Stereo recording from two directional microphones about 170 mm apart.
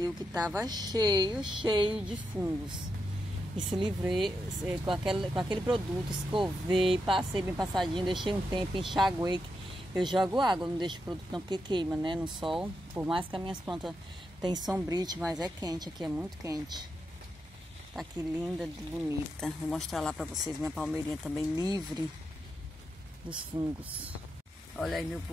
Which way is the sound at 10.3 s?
25° right (ahead or behind).